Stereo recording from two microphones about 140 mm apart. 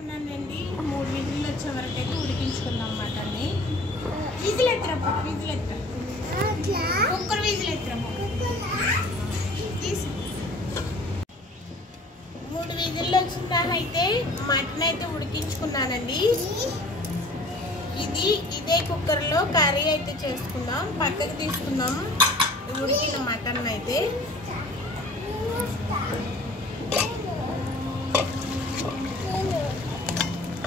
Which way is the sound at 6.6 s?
90° right.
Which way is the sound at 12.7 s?
30° left (ahead or behind).